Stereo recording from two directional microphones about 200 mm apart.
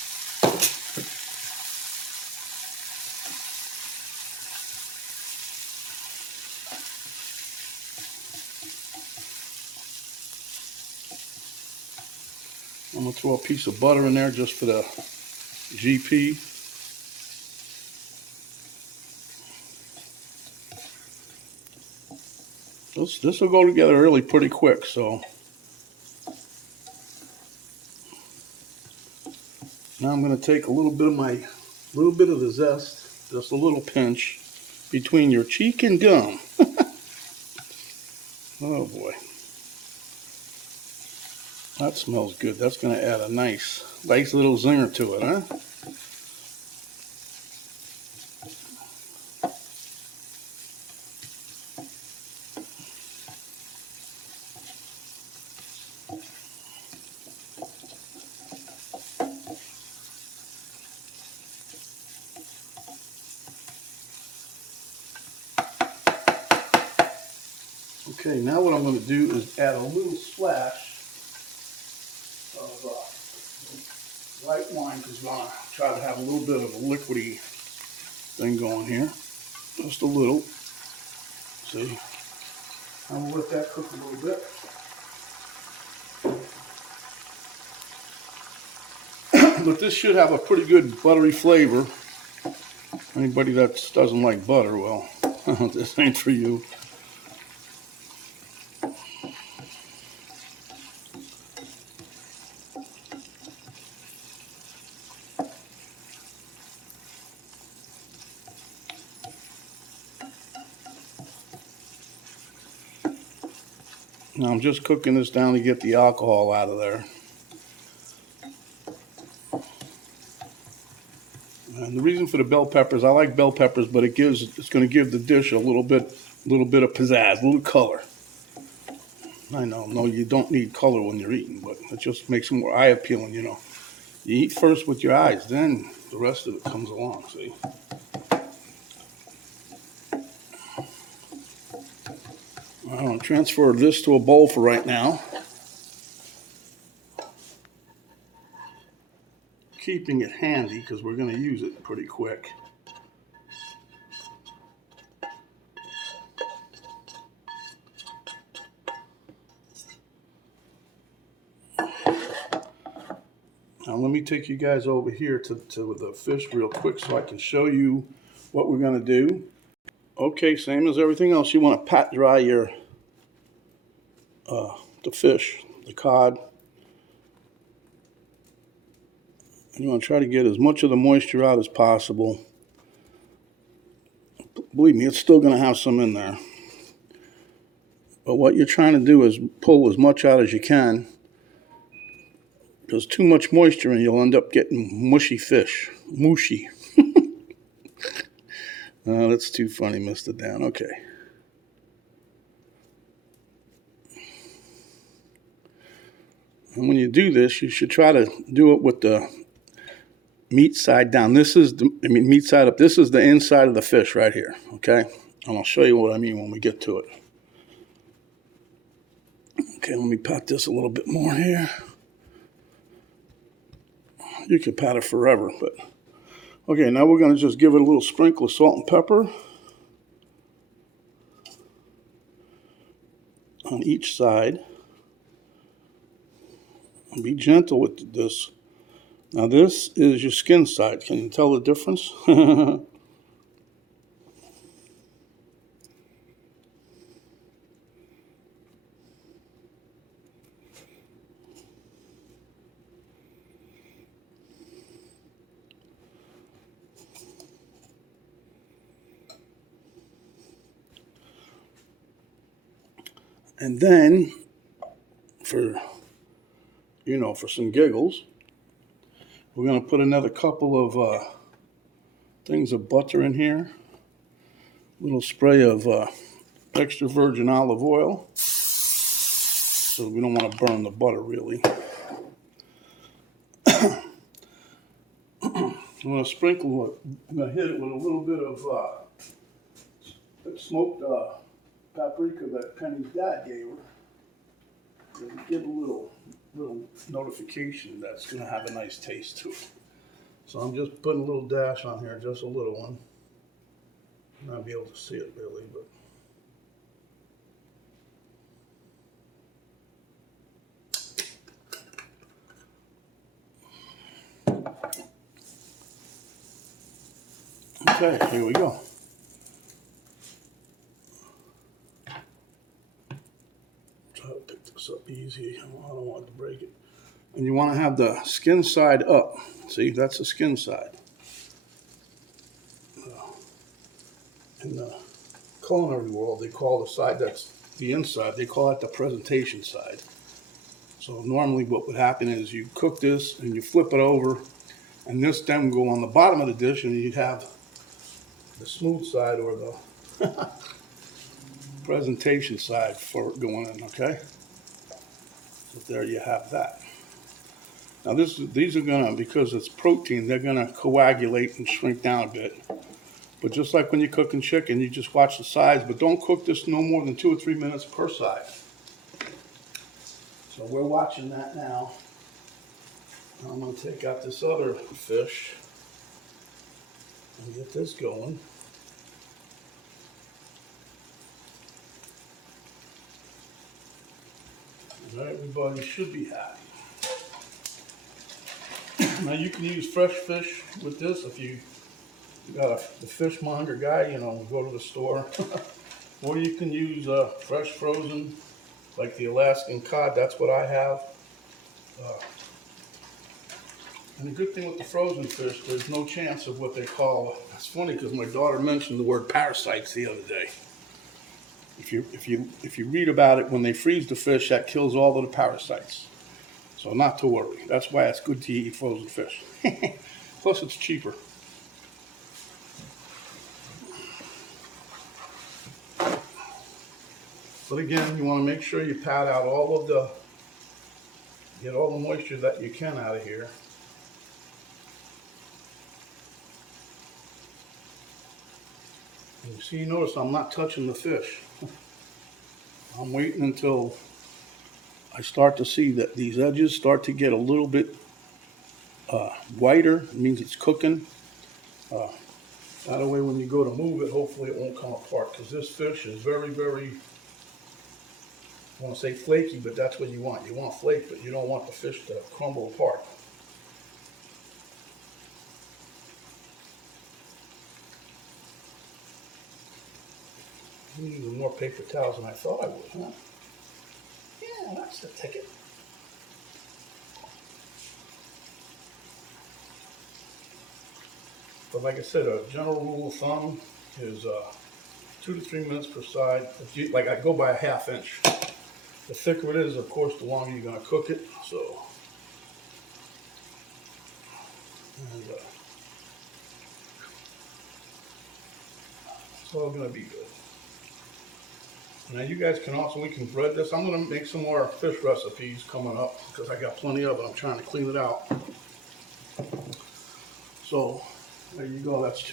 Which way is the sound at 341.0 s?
55° right (ahead or behind).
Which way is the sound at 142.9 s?
50° right (ahead or behind).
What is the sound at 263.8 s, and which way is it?
Speech, 35° right (ahead or behind).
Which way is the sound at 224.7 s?
40° right (ahead or behind).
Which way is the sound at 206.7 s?
45° right (ahead or behind).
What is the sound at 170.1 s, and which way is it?
Speech, centre (ahead or behind).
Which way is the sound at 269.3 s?
35° right (ahead or behind).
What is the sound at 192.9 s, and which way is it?
Speech, 45° right (ahead or behind).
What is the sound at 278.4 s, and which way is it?
Spray, centre (ahead or behind).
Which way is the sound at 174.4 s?
35° right (ahead or behind).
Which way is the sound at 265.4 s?
35° right (ahead or behind).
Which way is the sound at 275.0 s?
40° right (ahead or behind).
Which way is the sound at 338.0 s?
60° right (ahead or behind).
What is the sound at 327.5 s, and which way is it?
Speech, 50° right (ahead or behind).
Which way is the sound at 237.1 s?
40° right (ahead or behind).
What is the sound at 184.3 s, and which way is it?
Speech, 25° right (ahead or behind).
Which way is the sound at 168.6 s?
35° right (ahead or behind).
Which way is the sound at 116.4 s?
50° right (ahead or behind).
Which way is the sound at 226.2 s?
5° right (ahead or behind).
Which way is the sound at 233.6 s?
35° right (ahead or behind).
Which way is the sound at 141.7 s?
Centre (ahead or behind).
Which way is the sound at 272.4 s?
45° right (ahead or behind).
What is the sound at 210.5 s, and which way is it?
Speech, 45° right (ahead or behind).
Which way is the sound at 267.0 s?
10° right (ahead or behind).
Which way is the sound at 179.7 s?
35° right (ahead or behind).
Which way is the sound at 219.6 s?
45° right (ahead or behind).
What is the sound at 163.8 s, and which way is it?
Speech, 55° right (ahead or behind).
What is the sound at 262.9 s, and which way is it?
Whispering, 10° right (ahead or behind).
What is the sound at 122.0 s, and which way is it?
Speech, 55° right (ahead or behind).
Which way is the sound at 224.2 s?
35° right (ahead or behind).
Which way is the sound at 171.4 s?
25° right (ahead or behind).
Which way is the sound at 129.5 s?
50° right (ahead or behind).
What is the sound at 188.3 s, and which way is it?
A man's voice, 40° right (ahead or behind).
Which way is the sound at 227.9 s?
40° right (ahead or behind).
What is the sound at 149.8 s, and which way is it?
Speech, 60° right (ahead or behind).